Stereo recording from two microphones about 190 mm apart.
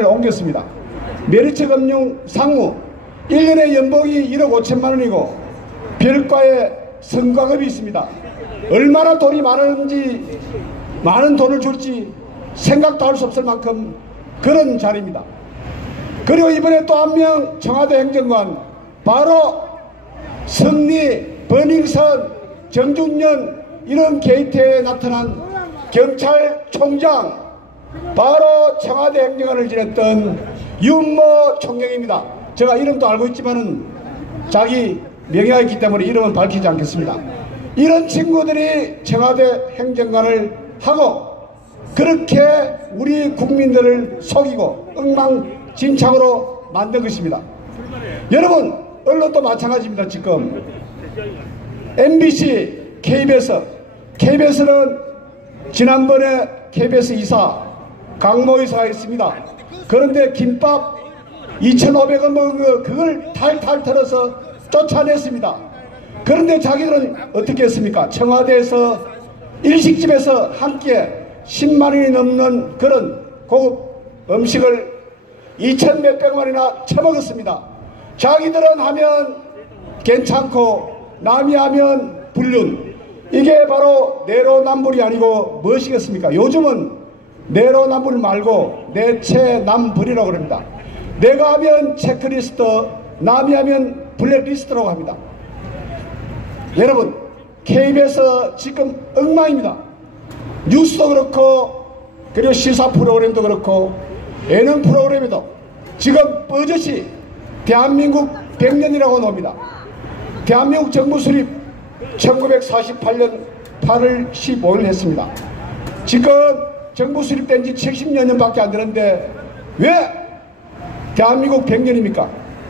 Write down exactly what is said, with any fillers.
옮겼습니다. 메리츠금융 상무 일 년에 연봉이 일억 오천만 원이고 별과의 성과급이 있습니다. 얼마나 돈이 많은지 많은 돈을 줄지 생각도 할 수 없을 만큼 그런 자리입니다. 그리고 이번에 또 한 명 청와대 행정관 바로 성리, 버닝썬, 정중년 이런 게이트에 나타난 경찰총장 바로 청와대 행정관을 지냈던 윤모 총경입니다. 제가 이름도 알고 있지만은 자기 명예가 있기 때문에 이름은 밝히지 않겠습니다. 이런 친구들이 청와대 행정관을 하고 그렇게 우리 국민들을 속이고 엉망진창으로 만든 것입니다. 여러분 언론도 마찬가지입니다. 지금 엠비씨, 케이비에스 케이비에스는 지난번에 케이비에스 이사 강모 이사가 있습니다. 그런데 김밥 이천오백 원 먹은 거 그걸 탈탈 털어서 쫓아냈습니다. 그런데 자기들은 어떻게 했습니까? 청와대에서 일식집에서 한 끼에 십만 원이 넘는 그런 고급 음식을 이천 몇백만 원이나 처먹었습니다. 자기들은 하면 괜찮고 남이 하면 불륜. 이게 바로 내로남불이 아니고 무엇이겠습니까? 요즘은 내로남불 말고 내체남불이라고 합니다. 내가 하면 체크리스트, 남이 하면 블랙리스트라고 합니다. 여러분 케이비에스 지금 엉망입니다. 뉴스도 그렇고 그리고 시사 프로그램도 그렇고 예능 프로그램에도 지금 버젓이 대한민국 백 년이라고 나옵니다. 대한민국 정부 수립 천구백사십팔 년 팔월 십오일 했습니다. 지금 정부 수립된 지 칠십여 년밖에 안 되는데 왜 대한민국 백 년입니까?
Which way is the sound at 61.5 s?
45° right (ahead or behind).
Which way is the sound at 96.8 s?
45° right (ahead or behind).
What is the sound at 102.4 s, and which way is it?
A man's voice, 45° right (ahead or behind).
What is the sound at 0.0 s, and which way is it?
A woman's voice, 45° right (ahead or behind).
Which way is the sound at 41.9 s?
45° right (ahead or behind).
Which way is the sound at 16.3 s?
45° right (ahead or behind).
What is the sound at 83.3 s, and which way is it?
A man's voice, 45° right (ahead or behind).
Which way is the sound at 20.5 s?
45° right (ahead or behind).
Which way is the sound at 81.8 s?
45° right (ahead or behind).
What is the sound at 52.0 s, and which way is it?
A man's voice, 45° right (ahead or behind).